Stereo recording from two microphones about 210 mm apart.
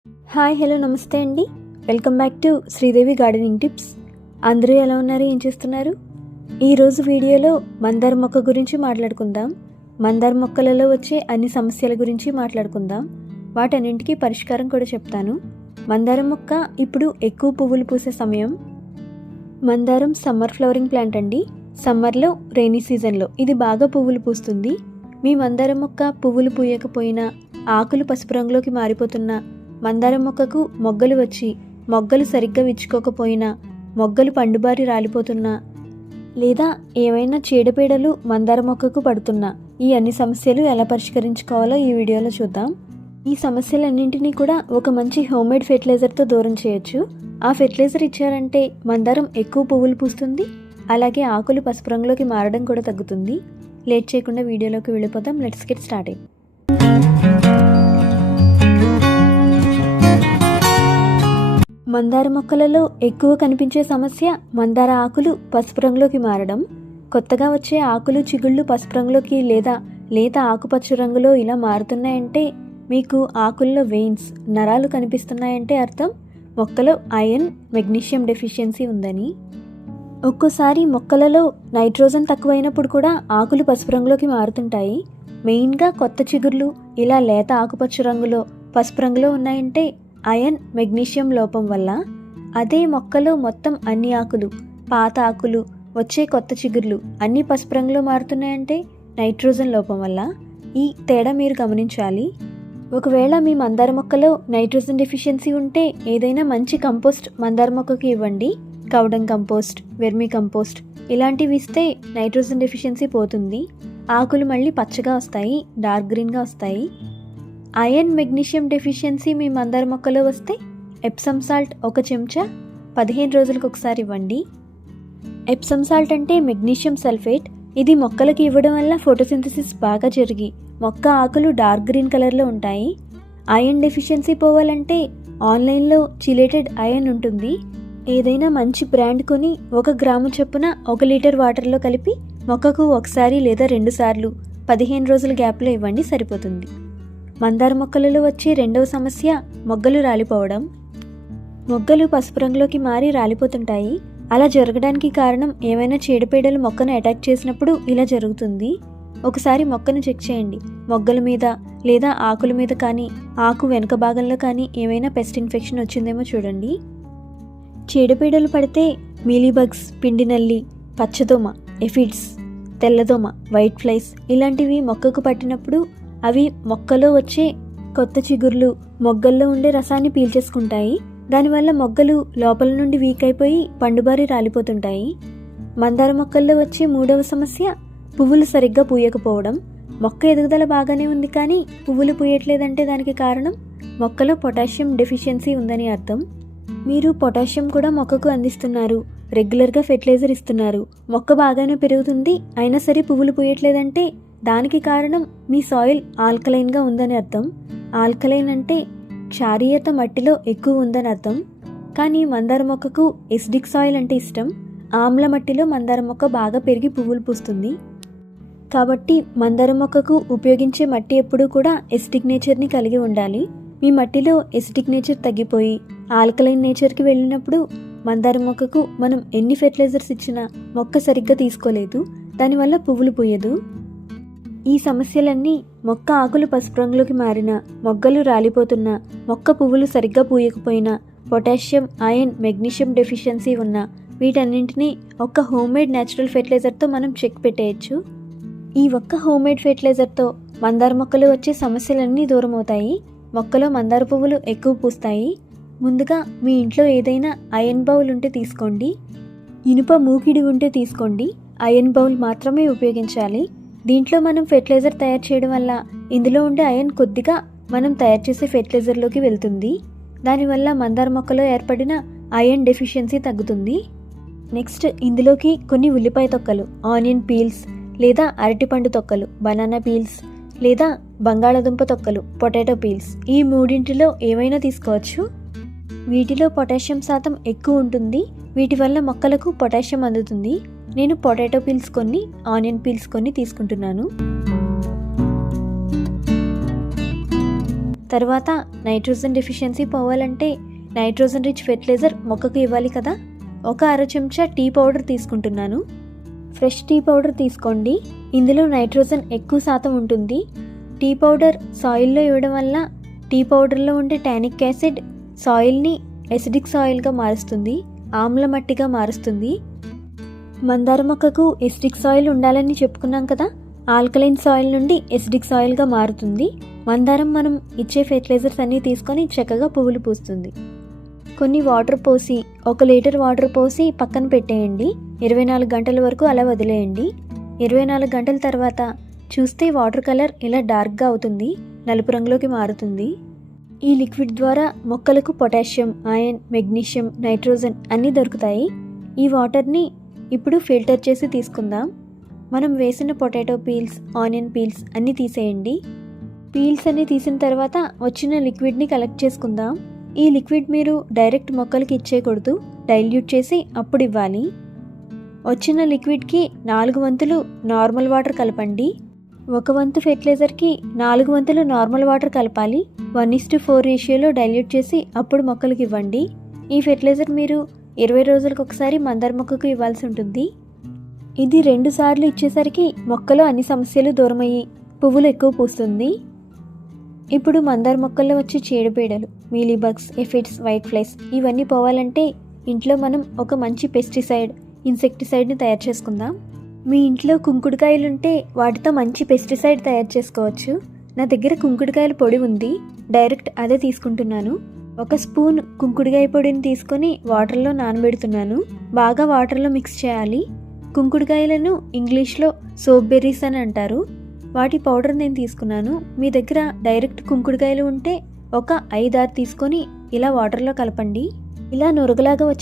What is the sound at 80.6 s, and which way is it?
A woman's voice, 20° left (ahead or behind).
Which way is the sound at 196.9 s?
10° left (ahead or behind).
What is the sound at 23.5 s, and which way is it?
Speech, 5° left (ahead or behind).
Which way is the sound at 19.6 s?
5° left (ahead or behind).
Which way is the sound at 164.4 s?
Centre (ahead or behind).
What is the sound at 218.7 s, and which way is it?
A woman's voice, 15° left (ahead or behind).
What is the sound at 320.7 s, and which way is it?
A woman's voice, 10° left (ahead or behind).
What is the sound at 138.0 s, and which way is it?
A woman's voice, 15° left (ahead or behind).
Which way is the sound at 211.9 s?
10° left (ahead or behind).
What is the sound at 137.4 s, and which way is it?
Music, 5° left (ahead or behind).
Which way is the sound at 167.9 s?
Centre (ahead or behind).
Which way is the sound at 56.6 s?
Centre (ahead or behind).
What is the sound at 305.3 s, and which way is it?
A woman's voice, centre (ahead or behind).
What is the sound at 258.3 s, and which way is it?
A woman's voice, centre (ahead or behind).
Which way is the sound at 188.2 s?
15° left (ahead or behind).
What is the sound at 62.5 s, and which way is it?
A woman's voice, 10° left (ahead or behind).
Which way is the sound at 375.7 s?
Centre (ahead or behind).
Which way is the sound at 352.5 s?
Centre (ahead or behind).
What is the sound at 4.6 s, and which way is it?
Speech, 10° left (ahead or behind).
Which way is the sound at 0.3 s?
10° left (ahead or behind).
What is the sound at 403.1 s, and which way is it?
Speech, 10° right (ahead or behind).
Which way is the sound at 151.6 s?
Centre (ahead or behind).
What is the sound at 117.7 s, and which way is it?
A woman's voice, centre (ahead or behind).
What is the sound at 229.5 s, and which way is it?
A woman's voice, 15° left (ahead or behind).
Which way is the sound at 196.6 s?
Centre (ahead or behind).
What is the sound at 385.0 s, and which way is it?
Speech, 5° left (ahead or behind).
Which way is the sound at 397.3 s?
Centre (ahead or behind).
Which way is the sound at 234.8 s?
5° right (ahead or behind).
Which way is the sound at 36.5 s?
25° left (ahead or behind).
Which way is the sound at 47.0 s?
5° left (ahead or behind).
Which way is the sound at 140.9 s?
5° left (ahead or behind).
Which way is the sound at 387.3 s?
5° left (ahead or behind).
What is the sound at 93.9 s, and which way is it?
Speech, 5° left (ahead or behind).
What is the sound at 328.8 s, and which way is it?
A woman's voice, 5° left (ahead or behind).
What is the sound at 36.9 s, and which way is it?
A woman's voice, centre (ahead or behind).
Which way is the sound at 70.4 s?
5° left (ahead or behind).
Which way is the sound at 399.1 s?
5° right (ahead or behind).